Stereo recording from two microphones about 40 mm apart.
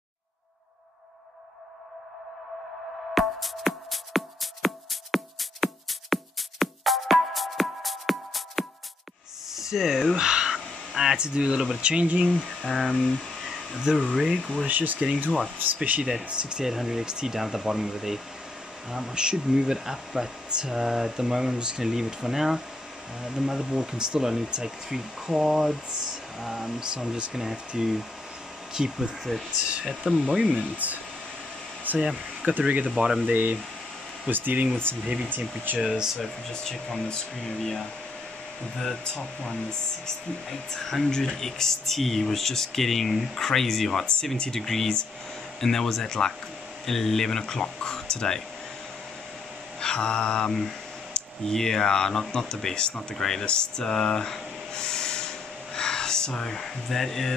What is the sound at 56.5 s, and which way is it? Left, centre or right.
Speech, centre.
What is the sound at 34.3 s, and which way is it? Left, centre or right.
Speech, right.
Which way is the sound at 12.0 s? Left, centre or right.
Right.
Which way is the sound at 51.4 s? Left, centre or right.
Centre.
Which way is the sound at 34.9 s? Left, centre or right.
Right.